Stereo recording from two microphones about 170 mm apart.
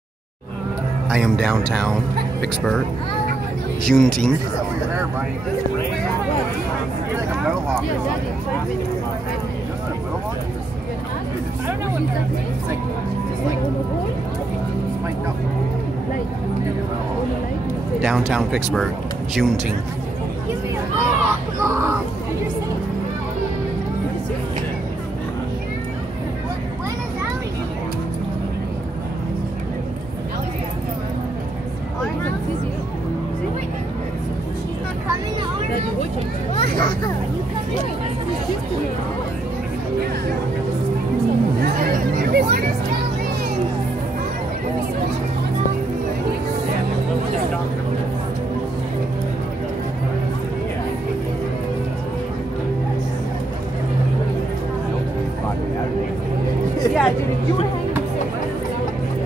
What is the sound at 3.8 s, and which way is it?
Speech, 5° left (ahead or behind).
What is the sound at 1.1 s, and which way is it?
Speech, centre (ahead or behind).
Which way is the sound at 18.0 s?
Centre (ahead or behind).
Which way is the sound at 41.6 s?
55° right (ahead or behind).